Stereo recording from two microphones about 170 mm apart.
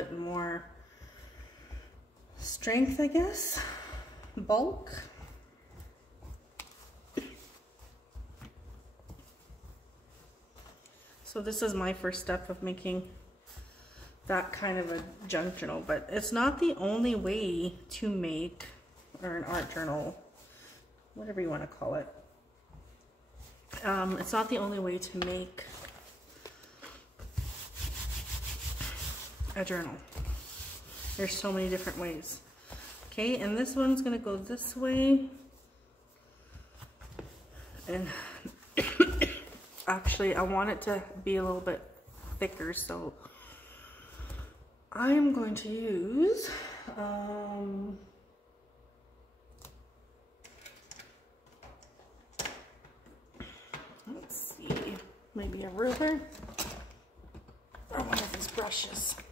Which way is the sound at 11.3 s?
Centre (ahead or behind).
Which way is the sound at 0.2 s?
20° left (ahead or behind).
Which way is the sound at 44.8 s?
10° left (ahead or behind).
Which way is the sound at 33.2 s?
5° left (ahead or behind).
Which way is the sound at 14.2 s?
15° left (ahead or behind).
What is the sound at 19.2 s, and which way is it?
A woman's voice, 15° left (ahead or behind).